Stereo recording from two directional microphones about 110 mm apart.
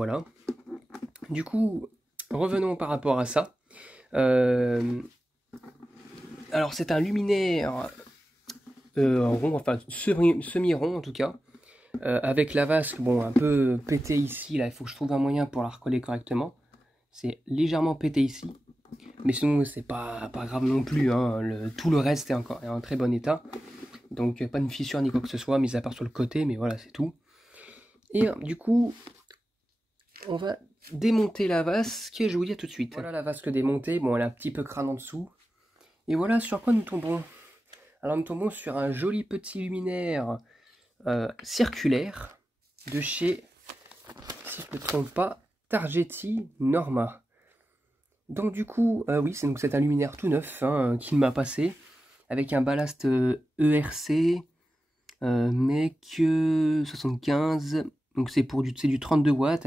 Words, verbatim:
Voilà. Du coup, revenons par rapport à ça. Euh, alors c'est un luminaire euh, rond, enfin semi-rond en tout cas, euh, avec la vasque bon un peu pété ici. Là, il faut que je trouve un moyen pour la recoller correctement. C'est légèrement pété ici, mais sinon c'est pas pas grave non plus. Hein. Le, tout le reste est encore est en très bon état, donc pas de fissure ni quoi que ce soit, mis à part sur le côté, mais voilà, c'est tout. Et du coup, on va démonter la vasque et je vous dis à tout de suite. Voilà la vasque démontée, bon elle a un petit peu crâne en dessous. Et voilà sur quoi nous tombons. Alors nous tombons sur un joli petit luminaire euh, circulaire de chez, si je ne me trompe pas, Targetti Norma. Donc du coup, euh, oui c'est un luminaire tout neuf hein, qu'il m'a passé, avec un ballast euh, E R C, euh, mais que soixante-quinze, donc c'est pour du, du trente-deux watts.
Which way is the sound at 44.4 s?
15° right (ahead or behind).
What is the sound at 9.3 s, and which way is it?
Speech, 10° left (ahead or behind).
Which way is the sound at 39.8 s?
10° right (ahead or behind).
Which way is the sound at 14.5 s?
5° right (ahead or behind).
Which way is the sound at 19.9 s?
10° right (ahead or behind).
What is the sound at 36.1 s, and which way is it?
Speech, 10° right (ahead or behind).